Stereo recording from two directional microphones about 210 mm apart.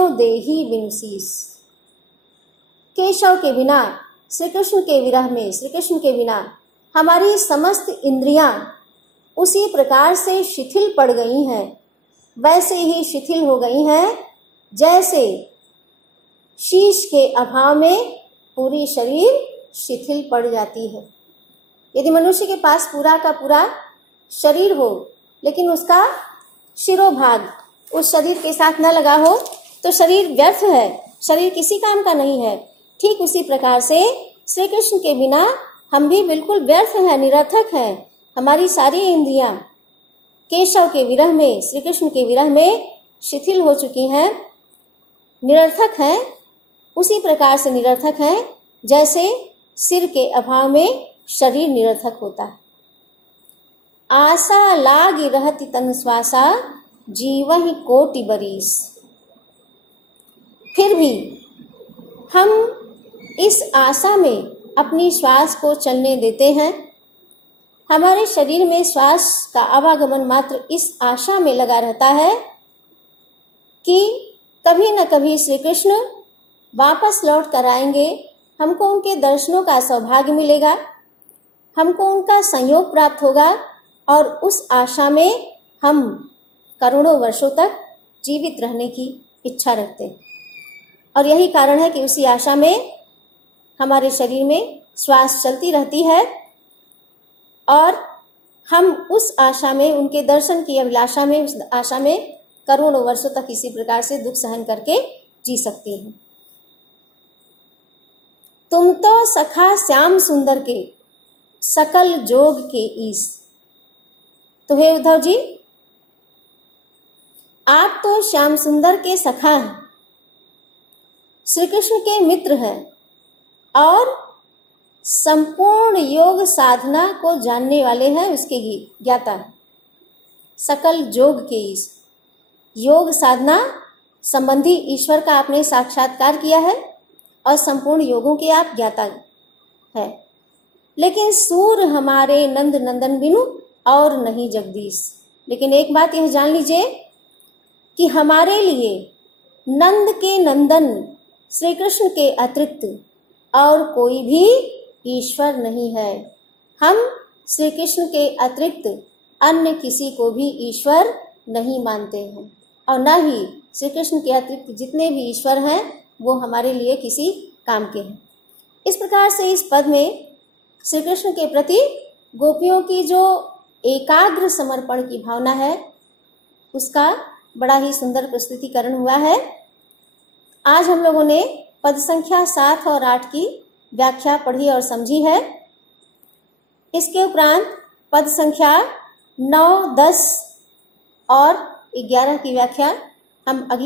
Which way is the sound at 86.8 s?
25° left (ahead or behind).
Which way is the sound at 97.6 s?
25° left (ahead or behind).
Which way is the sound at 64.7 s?
25° left (ahead or behind).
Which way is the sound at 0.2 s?
10° left (ahead or behind).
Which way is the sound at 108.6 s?
25° left (ahead or behind).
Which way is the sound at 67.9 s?
25° left (ahead or behind).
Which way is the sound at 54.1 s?
25° left (ahead or behind).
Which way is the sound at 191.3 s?
25° left (ahead or behind).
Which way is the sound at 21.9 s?
15° left (ahead or behind).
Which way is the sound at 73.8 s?
25° left (ahead or behind).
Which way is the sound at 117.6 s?
25° left (ahead or behind).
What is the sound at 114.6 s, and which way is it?
A woman's voice, 25° left (ahead or behind).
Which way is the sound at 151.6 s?
25° left (ahead or behind).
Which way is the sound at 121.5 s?
25° left (ahead or behind).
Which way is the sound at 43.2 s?
25° left (ahead or behind).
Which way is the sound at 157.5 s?
25° left (ahead or behind).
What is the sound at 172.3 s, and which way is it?
A woman's voice, 25° left (ahead or behind).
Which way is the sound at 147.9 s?
25° left (ahead or behind).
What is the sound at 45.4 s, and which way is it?
A woman's voice, 25° left (ahead or behind).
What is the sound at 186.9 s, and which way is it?
A woman's voice, 25° left (ahead or behind).